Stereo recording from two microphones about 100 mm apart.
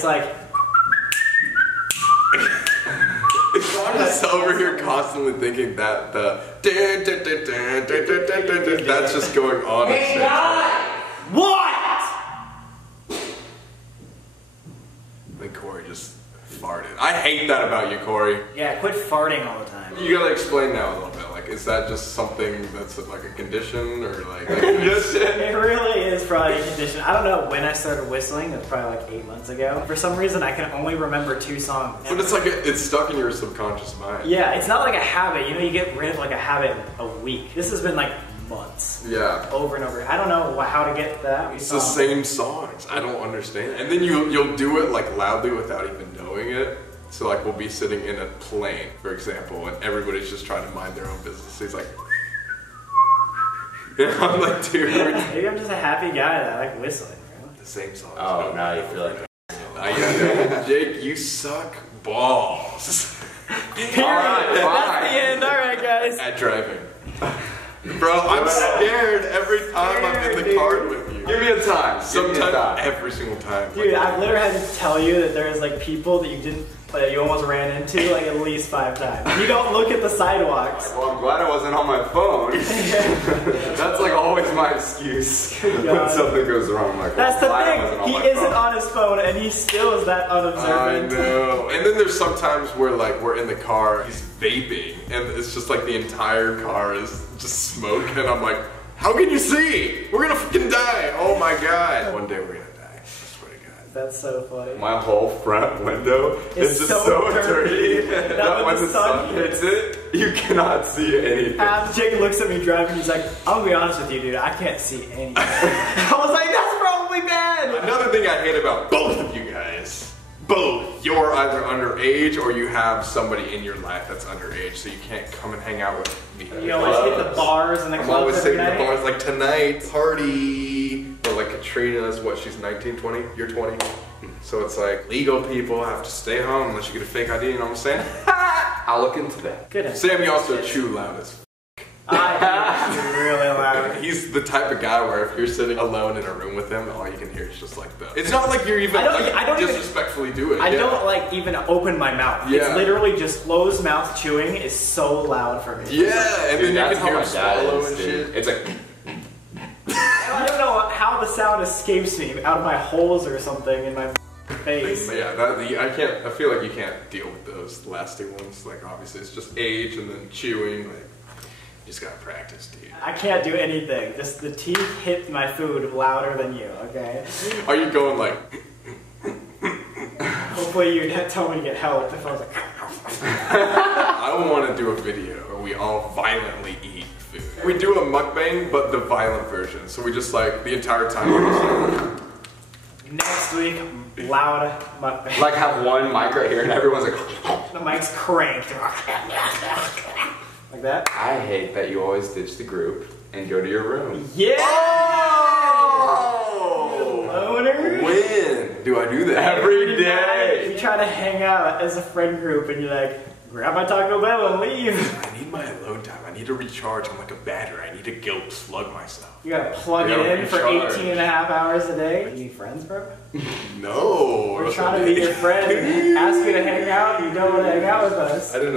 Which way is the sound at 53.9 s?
Centre (ahead or behind).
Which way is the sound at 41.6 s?
Centre (ahead or behind).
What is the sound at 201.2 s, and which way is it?
A man's voice, 10° right (ahead or behind).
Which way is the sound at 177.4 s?
Centre (ahead or behind).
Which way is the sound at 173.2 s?
15° left (ahead or behind).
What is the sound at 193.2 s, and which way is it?
Speech, 15° left (ahead or behind).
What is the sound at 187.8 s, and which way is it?
A man's voice, centre (ahead or behind).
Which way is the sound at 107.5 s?
5° right (ahead or behind).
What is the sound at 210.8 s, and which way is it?
A man's voice, 15° left (ahead or behind).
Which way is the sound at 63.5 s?
10° left (ahead or behind).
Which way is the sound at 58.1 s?
5° right (ahead or behind).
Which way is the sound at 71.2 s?
10° right (ahead or behind).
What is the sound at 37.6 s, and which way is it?
Speech, 15° left (ahead or behind).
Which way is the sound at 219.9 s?
5° left (ahead or behind).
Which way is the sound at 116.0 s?
15° left (ahead or behind).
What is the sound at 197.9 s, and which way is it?
Speech, 15° left (ahead or behind).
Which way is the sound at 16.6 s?
Centre (ahead or behind).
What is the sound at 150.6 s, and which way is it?
Speech, 10° left (ahead or behind).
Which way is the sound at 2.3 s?
Centre (ahead or behind).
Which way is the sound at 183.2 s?
10° right (ahead or behind).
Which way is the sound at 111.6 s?
15° left (ahead or behind).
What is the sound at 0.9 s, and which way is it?
Whistling, 15° left (ahead or behind).